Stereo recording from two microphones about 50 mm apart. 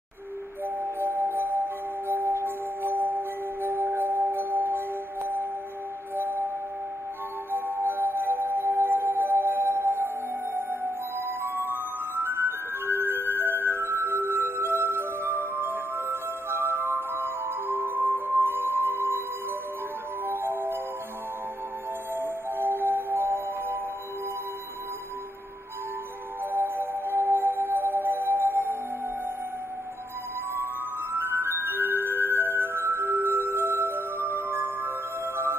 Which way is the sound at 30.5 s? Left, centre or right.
Right.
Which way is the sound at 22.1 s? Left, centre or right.
Right.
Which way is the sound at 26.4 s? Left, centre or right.
Right.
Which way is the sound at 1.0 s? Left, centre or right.
Right.